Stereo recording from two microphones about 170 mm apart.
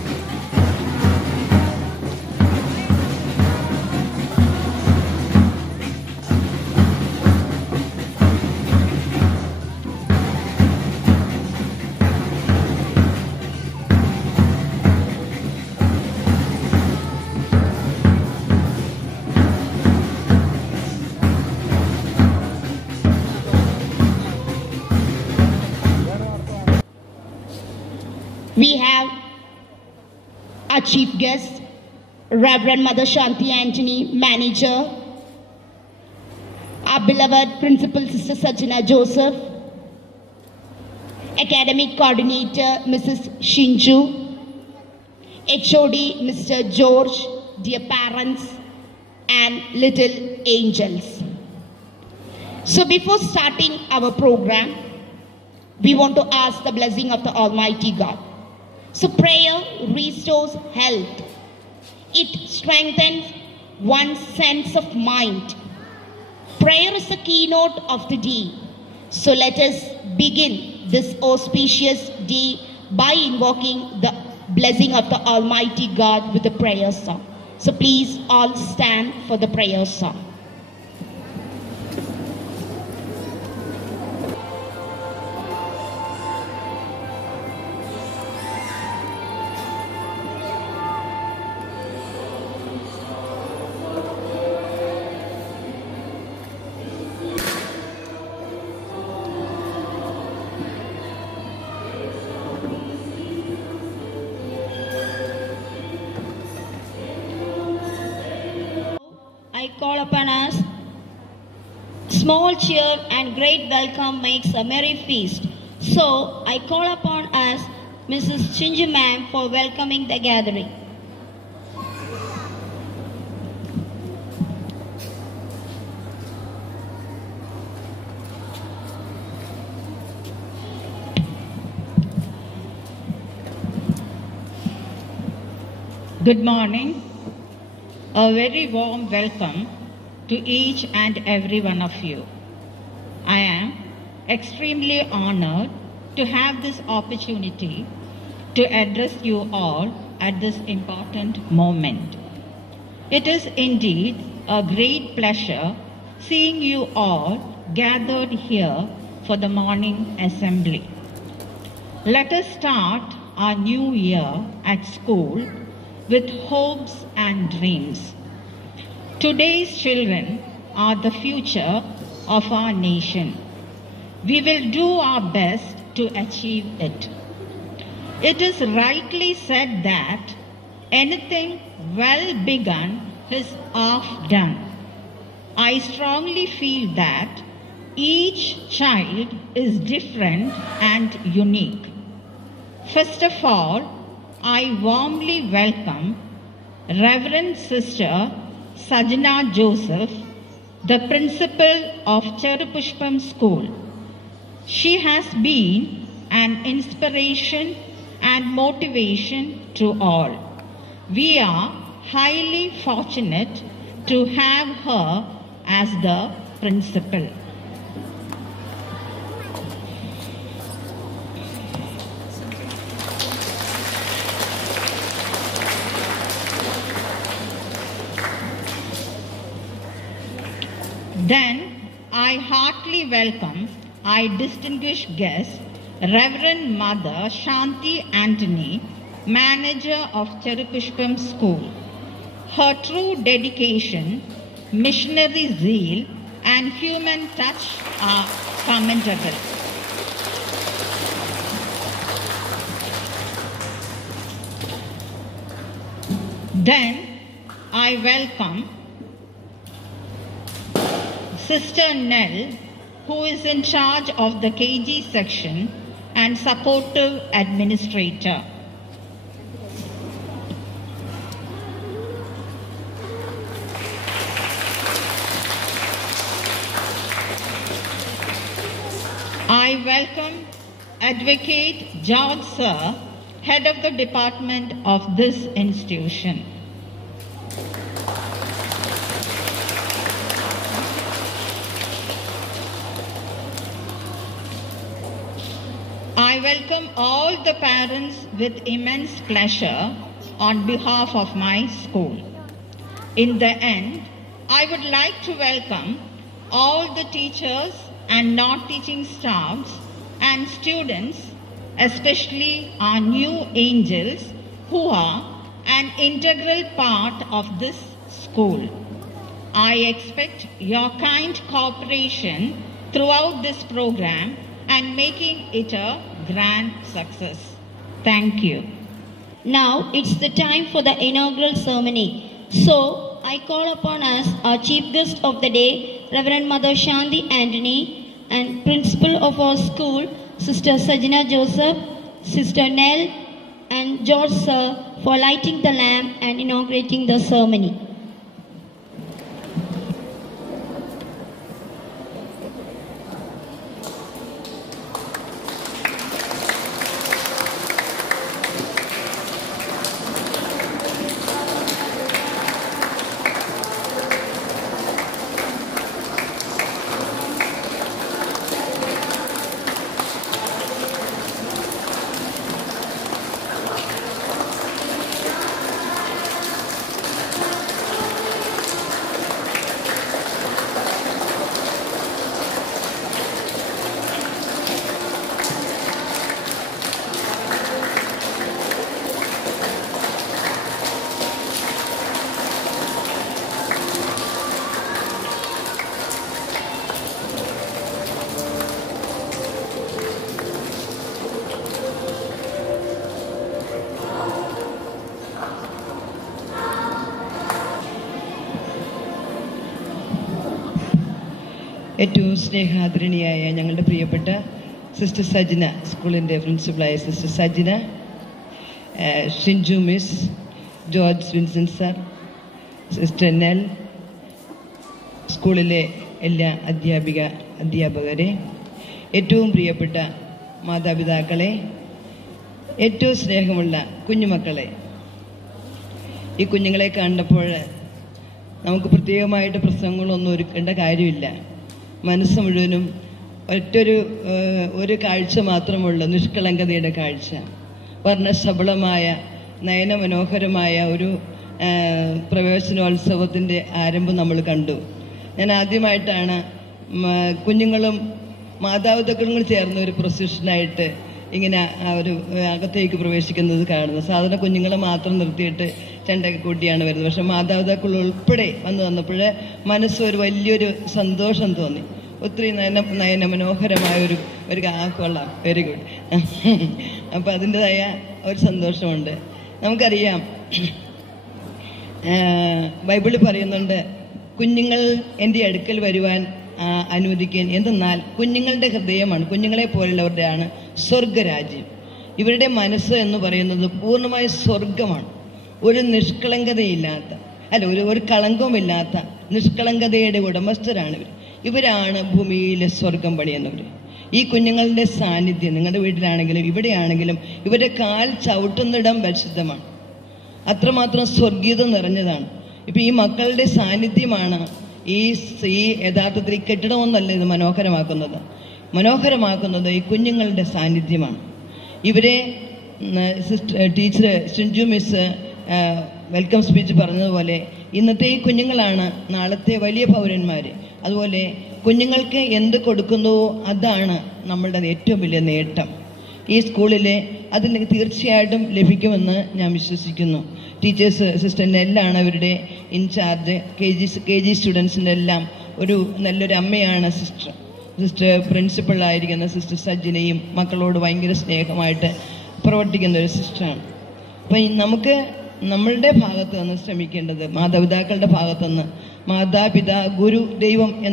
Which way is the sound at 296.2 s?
40° left (ahead or behind).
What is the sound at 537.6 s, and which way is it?
A woman's voice, 40° left (ahead or behind).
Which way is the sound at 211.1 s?
40° left (ahead or behind).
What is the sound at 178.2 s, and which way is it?
A woman's voice, 40° left (ahead or behind).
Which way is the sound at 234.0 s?
40° left (ahead or behind).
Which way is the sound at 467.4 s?
40° left (ahead or behind).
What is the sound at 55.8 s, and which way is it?
A man's voice, 40° left (ahead or behind).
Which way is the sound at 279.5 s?
40° left (ahead or behind).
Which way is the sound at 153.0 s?
40° left (ahead or behind).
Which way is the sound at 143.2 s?
40° left (ahead or behind).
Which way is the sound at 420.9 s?
40° left (ahead or behind).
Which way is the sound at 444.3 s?
40° left (ahead or behind).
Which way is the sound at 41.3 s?
40° left (ahead or behind).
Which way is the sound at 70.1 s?
40° left (ahead or behind).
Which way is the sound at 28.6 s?
40° left (ahead or behind).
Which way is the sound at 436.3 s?
40° left (ahead or behind).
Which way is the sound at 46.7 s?
40° left (ahead or behind).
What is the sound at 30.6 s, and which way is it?
A woman's voice, 40° left (ahead or behind).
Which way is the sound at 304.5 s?
40° left (ahead or behind).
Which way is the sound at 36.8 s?
40° left (ahead or behind).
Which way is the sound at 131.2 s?
40° left (ahead or behind).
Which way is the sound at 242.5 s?
40° left (ahead or behind).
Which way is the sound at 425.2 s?
40° left (ahead or behind).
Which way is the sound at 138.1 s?
40° left (ahead or behind).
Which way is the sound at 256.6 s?
40° left (ahead or behind).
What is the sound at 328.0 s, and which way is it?
A woman's voice, 40° left (ahead or behind).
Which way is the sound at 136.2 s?
40° left (ahead or behind).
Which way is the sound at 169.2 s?
40° left (ahead or behind).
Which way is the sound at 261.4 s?
40° left (ahead or behind).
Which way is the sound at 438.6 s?
40° left (ahead or behind).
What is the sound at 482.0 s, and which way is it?
A man's voice, 40° left (ahead or behind).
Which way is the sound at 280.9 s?
40° left (ahead or behind).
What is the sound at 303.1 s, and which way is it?
A woman's voice, 40° left (ahead or behind).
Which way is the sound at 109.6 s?
40° left (ahead or behind).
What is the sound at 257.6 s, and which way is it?
A woman's voice, 40° left (ahead or behind).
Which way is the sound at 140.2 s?
40° left (ahead or behind).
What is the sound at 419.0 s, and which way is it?
Speech, 40° left (ahead or behind).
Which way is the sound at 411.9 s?
40° left (ahead or behind).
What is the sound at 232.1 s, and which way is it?
A woman's voice, 40° left (ahead or behind).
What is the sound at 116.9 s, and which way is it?
A woman's voice, 40° left (ahead or behind).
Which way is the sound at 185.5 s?
40° left (ahead or behind).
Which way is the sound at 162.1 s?
40° left (ahead or behind).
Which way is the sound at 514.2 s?
40° left (ahead or behind).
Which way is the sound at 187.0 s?
40° left (ahead or behind).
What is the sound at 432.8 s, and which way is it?
A man's voice, 40° left (ahead or behind).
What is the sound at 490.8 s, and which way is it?
A man's voice, 40° left (ahead or behind).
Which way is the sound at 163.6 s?
40° left (ahead or behind).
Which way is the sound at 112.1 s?
40° left (ahead or behind).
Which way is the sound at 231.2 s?
40° left (ahead or behind).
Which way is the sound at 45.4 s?
40° left (ahead or behind).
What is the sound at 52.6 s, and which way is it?
A man's voice, 40° left (ahead or behind).